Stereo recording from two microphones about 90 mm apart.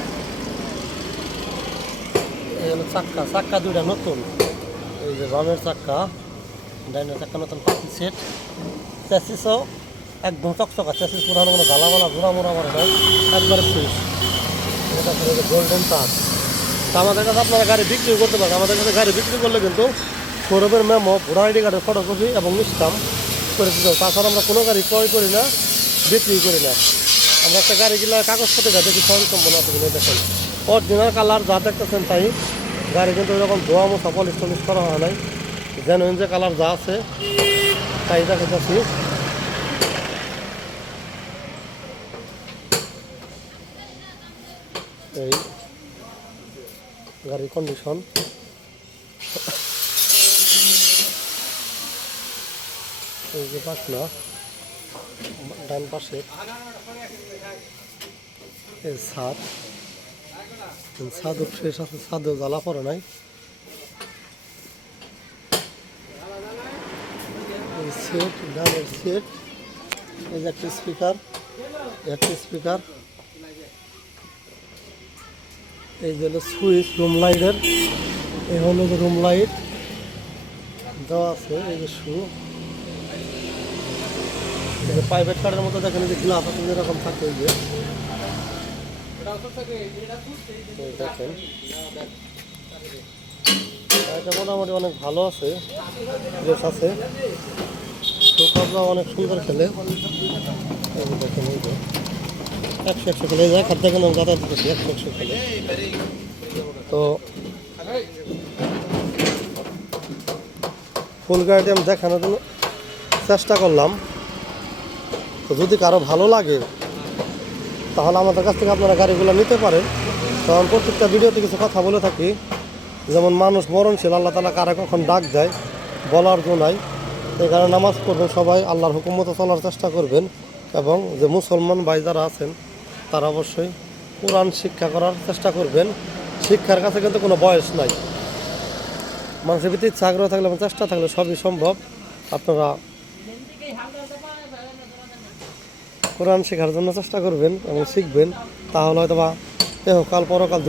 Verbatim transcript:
এই হলো চাক্কা, চাক্কা দুইটা নতুন, এই যে বামের চাক্কা ডাইনের চাক্কা নতুন পাখি সেট। চ্যাসিসও একদম চকচকা, চ্যাসিস পুরানো কোনো গালামালা ঘোরা মোড়া মারে না, একবারে ফ্রেশ। এটা হচ্ছে গোল্ডেন টাচ। তা আমাদের কাছে আপনারা গাড়ি বিক্রি করতে পারেন। আমাদের কাছে গাড়ি বিক্রি করলে কিন্তু শোরুমের মেমো, ভোটার আইডি কার্ডের ফটোকপি এবং স্ট্যাম্প করে দিতে হবে। তাছাড়া আমরা কোনো গাড়ি ক্রয় করি না, বিক্রি করি না। আমরা একটা গাড়ি কিনলে কাগজপত্রটা দেখি স্বয়ং সম্পন্ন আছে কিনা দেখেন। অরিজিনাল কালার যা দেখতেছেন তাই, গাড়ি কিন্তু ওইরকম ধোয়া মোছা পলিশ টলিশ করা হয় নাই, জেনুইন যে কালার যা আছে তাই দেখাচ্ছি। এই গাড়ির কন্ডিশন এই যে পাখনা ডান পাশে এই ছাদ, ছাদও ফ্রেশ আছে, ছাদেও জ্বালা পড়ে নাই। সেট ডানের সেট, এই যে একটা স্পিকার, একটা স্পিকার, এই যে হলো সুইচ রুম লাইটের, এই হলো যে রুম লাইট দেওয়া আছে। এই যে শু, এই যে প্রাইভেট কারের মতো দেখেন যে গ্লাস আছে যেরকম থাকে, এই যে দেখেন এটা মোটামুটি অনেক ভালো আছে, ড্রেস আছে, সুপারটাও অনেক সুন্দর খেলে। এই যে দেখেন এই যে একশো একশো খেলে যায়, খাদ্য কেন যাতায়াত করছি একশো একশো খেলে। তো ফুল গাড়িটি আমি দেখানোর জন্য চেষ্টা করলাম। তো যদি কারো ভালো লাগে তাহলে আমাদের কাছ থেকে আপনারা গাড়িগুলো নিতে পারেন। তো আমি প্রত্যেকটা ভিডিওতে কিছু কথা বলে থাকি, যেমন মানুষ মরণশীল, আল্লাহ তাআলা কারা কখন ডাক দেয় বলার জন্য নাই। এই কারণে নামাজ পড়বেন, সবাই আল্লাহর হুকুম মতো চলার চেষ্টা করবেন, এবং যে মুসলমান ভাই যারা আছেন তারা অবশ্যই কোরআন শিক্ষা করার চেষ্টা করবেন। শিক্ষার কাছে কিন্তু কোনো বয়স নাই, মানুষের ভিতরে ইচ্ছা আগ্রহ থাকলে এবং চেষ্টা থাকলে সবই সম্ভব। আপনারা কোরআন শেখার জন্য চেষ্টা করবেন এবং শিখবেন, তাহলে হয়তো বা এহ কাল পরকাল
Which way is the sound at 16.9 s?
30° right (ahead or behind).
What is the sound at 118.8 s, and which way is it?
Speech, 70° right (ahead or behind).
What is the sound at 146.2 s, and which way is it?
Speech, 25° right (ahead or behind).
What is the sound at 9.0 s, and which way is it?
Speech, 30° right (ahead or behind).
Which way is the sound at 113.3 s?
35° right (ahead or behind).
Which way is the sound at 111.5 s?
35° right (ahead or behind).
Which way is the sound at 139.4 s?
30° right (ahead or behind).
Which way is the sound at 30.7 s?
20° right (ahead or behind).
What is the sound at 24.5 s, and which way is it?
Speech, 25° right (ahead or behind).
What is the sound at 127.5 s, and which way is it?
Speech, 40° right (ahead or behind).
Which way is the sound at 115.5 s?
40° right (ahead or behind).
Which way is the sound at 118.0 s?
30° right (ahead or behind).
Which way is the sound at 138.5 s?
55° left (ahead or behind).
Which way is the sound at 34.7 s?
25° right (ahead or behind).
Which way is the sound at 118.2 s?
45° right (ahead or behind).